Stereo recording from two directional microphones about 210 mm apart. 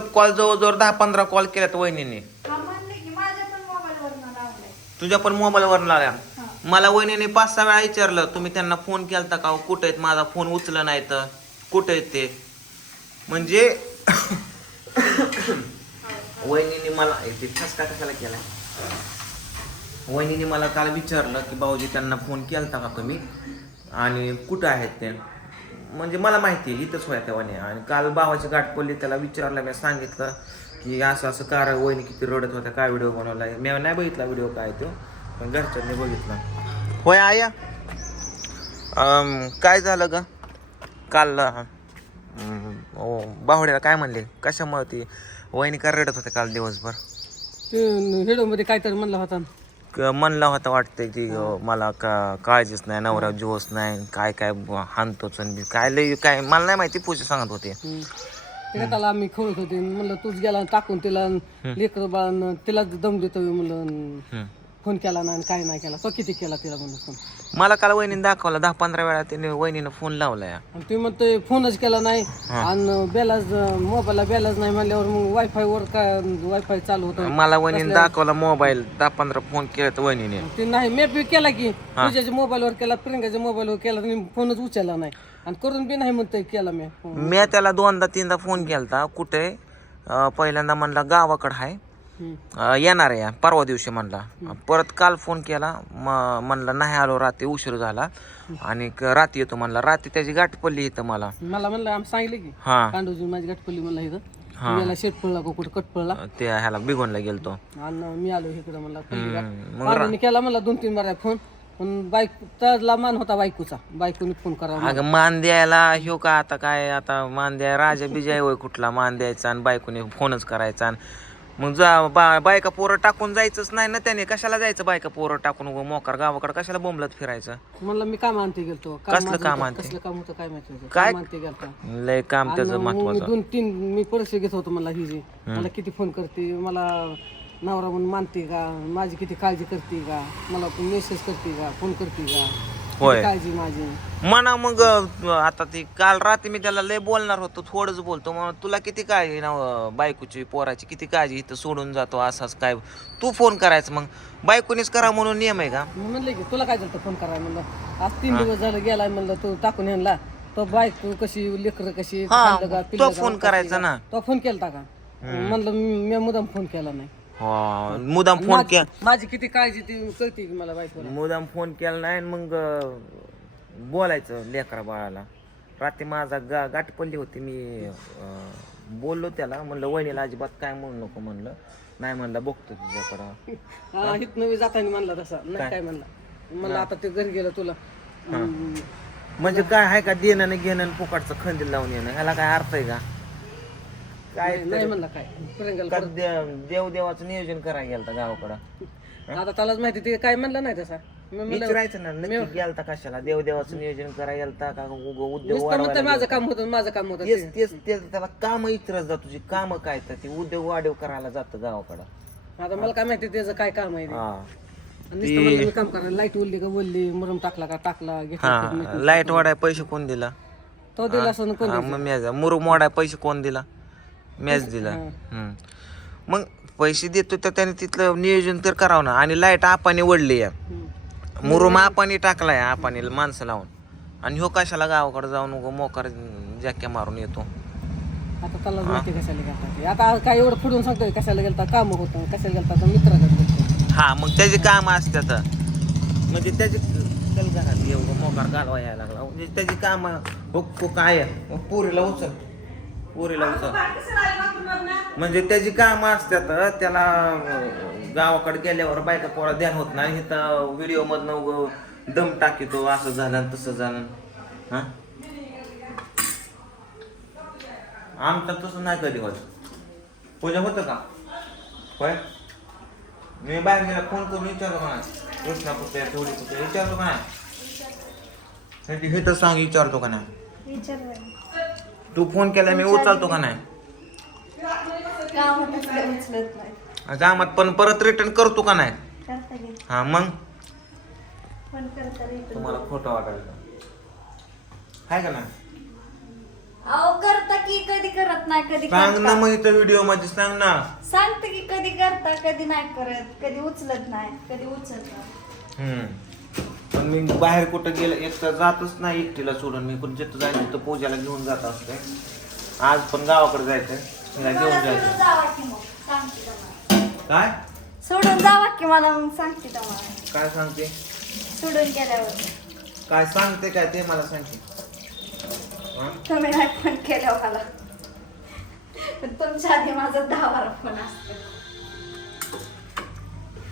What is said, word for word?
Call जवळजवळ दहा पंधरा कॉल केल्यात वहिनीने. तुझ्या पण मोबाईल वर लावल्या. मला वहिनीने पाच सहा वेळा विचारलं तुम्ही त्यांना फोन केलता का, कुठे आहेत, माझा फोन उचला नाही तर कुठे आहेत ते. म्हणजे वहिनीने मला ठसका कशाला केला, वहिनीने मला काल विचारलं की भाऊजी त्यांना फोन केलता का तुम्ही आणि कुठं आहेत ते. म्हणजे मला माहिती आहे इथंच होया तेव्हाने. आणि काल भावाची गाठ पडली, त्याला विचारलं, मी सांगितलं की असं असं कार वहिनी किती रडत होत्या, काय व्हिडिओ बनवला. मी नाही बघितला व्हिडिओ काय तो, पण घरच्यांनी बघितला. होय आया काय झालं ग काल बाहुड्याला काय म्हणले, कशामुळे ती वहिनी का रडत होत्या काल दिवसभर. व्हिडिओ मध्ये काय तर म्हणला होता म्हणला होता वाटतंय की मला का काळजीच नाही, नवरा जोस नाही, काय काय हानतोच काय लई काय मला नाही माहिती. पूजा सांगत होते त्याला आम्ही खेळत होते, म्हणलं तूच गेला टाकून तिला लेकर बाळ तिला दम देतो म्हणलं, फोन केला नाही काय नाही केला, तो किती केला तिला म्हणून फोन. मला काल वहिनीने दाखवला दहा पंधरा वेळा त्याने वहिनीनं फोन लावलाय. तुम्ही म्हणतोय फोनच केला नाही आणि बॅलन्स मोबाईलला बॅलन्स नाही म्हणल्यावर मग वायफाय वर काय वायफाय चालू होतं. मला वहिनीने दाखवला मोबाईल, दहा पंधरा फोन केला वहिनीने. ते नाही मी बी केला की तुझ्याच्या मोबाईलवर केला, प्रियंकाच्या मोबाईलवर केला, मी फोनच उचलला नाही आणि करून बी नाही म्हणतोय केला. मी मी त्याला दोनदा तीनदा फोन केलता. कुठे पहिल्यांदा म्हणला गावाकडे आहे येणार आहे परवा दिवशी म्हणला. परत काल फोन केला म्हणला नाही आलो, रात्री उशीर झाला आणि रात्री येतो म्हणला. रात्री त्याची गाठ पडली इथं मला मला म्हणलं सांगितलं की हा कांडूजी माझी गाठ पडली म्हणला इथं. याला शेट पडला कुठं कट पडला ते ह्याला बिगोनला गेलतो आणि मी आलो इकडे म्हणला. केला म्हणला दोन तीन बार फोन, पण बाईक त्याला मान होता बायकोचा, बायकोने फोन करा. अगं मान द्यायला ह्यो का आता काय आता मान द्याय राजा बिजय होय कुठला मान द्यायचा आणि बायकोने फोनच करायचा. आणि मग जा बा बायका पोरं टाकून जायचंच नाही ना त्याने. कशाला जायचं बायका पोरं टाकून मोकार गावाकडे कशाला बोंबलत फिरायचं. म्हणलं मी काम आणते गेलतो. कसलं काम आणते, कसलं काम होतं काय माहिती, काय आणते गेलता लय काम त्याचं महत्वाचं. दोन तीन मी पैसे घेत होतो मला ही जी मला किती फोन करते, मला नवरा म्हणून मानते का, माझी किती काळजी करते का, मला मेसेज करते का, फोन करते का, होय काळजी माझी म्हणा. मग आता ती काल रात्री मी त्याला लय बोलणार होतो, थोडंच बोलतो मग तुला किती काळजी ना बायकोची पोराची किती काळजी, इथं सोडून जातो असंच काय तू फोन करायचं. मग बायकोनीच करा म्हणून नियम आहे का. म्हणलं की तुला काय झालं फोन कराय म्हणलं, आज तीन दिवस झालं गेलाय म्हणलं तू टाकून आणला तो बायको कशी लेकर कशी तो फोन करायचा ना. तो फोन केलता का म्हणलं मी मुदाम फोन केला नाही. मुदाम फोन केला, माझी किती काळजी ती कळते की मला बायको, मुदाम फोन केला नाही. मग बोलायचं लेकरा बाळाला. रात्री माझा गा गाठ पडली होती, मी बोललो त्याला, म्हणलं वहिनीला अजिबात काय म्हणू नको म्हणलं. नाही म्हणलं बघतो तुझ्याकडं. इथनं मी जाताना म्हणला तसा नाही काय म्हणला. म्हणलं आता ते घरी गेलं तुला म्हणजे काय आहे का देणं नाही घेणं फुकाटचं खंदील लावून येणं, ह्याला काय अर्थ आहे का? काय नाही म्हणला काय देव देवाचं नियोजन करायला गेलं गावाकडं. आता त्यालाच माहिती ते काय म्हणलं नाही तसा. विचारायचं ना नक्की गेलता कशाला, देव देवाचं नियोजन करायला गेलता का उद्योग? माझं काम होतं माझं काम होतं तेच तेच त्याला काम इतरच जा. तुझी काम काय तर ते उद्योग वाढीव करायला जातं गावाकडं. आता मला काय माहिती त्याचं काय काम आहे. काम करा लाईट उरली का बोलली, मुरम टाकला का टाकला. लाईट वाढाय पैसे कोण दिला? तो दिला असं कोण? मुरुम वाढाय पैसे कोण दिला? मॅच दिला. मग पैसे देतो तर त्याने तिथलं नियोजन तर करावं ना. आणि लाईट आपाने वडली या, मुरुम आपाने टाकलाय आपाने माणसं लावून, आणि ह्यो कशाला गावाकडे जाऊन मोकार जॅक्या मारून येतो. आता त्याला माहिती कशाला गेलता. आता काय एवढं फुडून सांगतोय कशाला गेलता, काम होतं कशाला गेलता तर मित्राकडे. हा मग त्याचे काम असतात म्हणजे त्याचे चल घरात एवढं मोकार घालवा यायला लागला म्हणजे त्याची काम बघतो काय पोरीला उचल पोरीला उचल म्हणजे त्याची काम असतात. त्याला गावाकडे गेल्यावर बायका पोरा ध्यान होत नाही. इथं व्हिडिओ मधनं दम टाकीतो असं झालं तसं झालं. हा आमचं तसं नाही कधी होत. पूजा होतं का? होय मी बाहेर गेला फोन करून विचारतो का नाही कृष्णा कुठे थोडी कुठे विचारतो का नाही हे तर सांग विचारतो का नाही? तू फोन केला मी उचलतो का नाही? कामात पण परत रिटर्न करतो का नाही? हा मग तुम्हाला खोटं वाटायचं आहे का नाही? अहो करता की कधी करत नाही कधी सांग ना मग इथं व्हिडिओ मध्ये सांग ना. सांगते की कधी करता कधी नाही करत, कधी उचलत नाही कधी उचलत. हम्म पण मी बाहेर कुठं गेलं एक तर जातच नाही एकटीला सोडून. मी कुठं जिथं जायचं तिथं पूजाला घेऊन जात असते. आज पण गावाकडे जायचंय तिला घेऊन जायचं. काय सोडून जावा की मला मग सांगते तुम्हाला. काय सांगते? सोडून गेल्यावर काय सांगते काय ते मला सांगते. तुम्ही नाही फोन केला मला पण तुमच्या आधी माझा दहा बारा फोन असतो.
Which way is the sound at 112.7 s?
Centre (ahead or behind).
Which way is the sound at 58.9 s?
25° left (ahead or behind).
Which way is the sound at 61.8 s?
30° left (ahead or behind).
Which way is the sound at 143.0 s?
5° left (ahead or behind).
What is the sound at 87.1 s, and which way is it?
A man's voice, 15° left (ahead or behind).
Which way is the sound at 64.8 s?
30° left (ahead or behind).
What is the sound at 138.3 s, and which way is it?
Speech, 35° left (ahead or behind).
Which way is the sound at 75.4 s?
5° left (ahead or behind).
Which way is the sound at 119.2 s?
10° left (ahead or behind).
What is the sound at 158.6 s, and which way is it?
Speech, 30° left (ahead or behind).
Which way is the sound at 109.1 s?
5° left (ahead or behind).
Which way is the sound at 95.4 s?
10° left (ahead or behind).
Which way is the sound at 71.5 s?
5° left (ahead or behind).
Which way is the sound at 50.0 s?
10° left (ahead or behind).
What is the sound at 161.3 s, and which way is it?
Speech, 25° left (ahead or behind).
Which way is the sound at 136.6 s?
10° left (ahead or behind).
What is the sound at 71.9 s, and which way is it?
Speech, 25° left (ahead or behind).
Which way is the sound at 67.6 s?
5° left (ahead or behind).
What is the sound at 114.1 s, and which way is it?
Speech, 5° left (ahead or behind).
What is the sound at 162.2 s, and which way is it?
A man's voice, centre (ahead or behind).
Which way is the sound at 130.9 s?
5° left (ahead or behind).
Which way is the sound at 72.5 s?
5° left (ahead or behind).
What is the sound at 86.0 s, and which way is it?
Speech, 30° left (ahead or behind).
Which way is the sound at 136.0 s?
35° left (ahead or behind).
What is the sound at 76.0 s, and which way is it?
Speech, 30° left (ahead or behind).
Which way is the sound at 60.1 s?
Centre (ahead or behind).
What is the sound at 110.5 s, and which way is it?
Speech, 30° left (ahead or behind).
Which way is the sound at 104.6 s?
5° left (ahead or behind).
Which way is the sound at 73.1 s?
30° left (ahead or behind).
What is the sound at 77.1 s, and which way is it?
A man's voice, 5° left (ahead or behind).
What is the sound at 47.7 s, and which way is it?
Speech, 25° left (ahead or behind).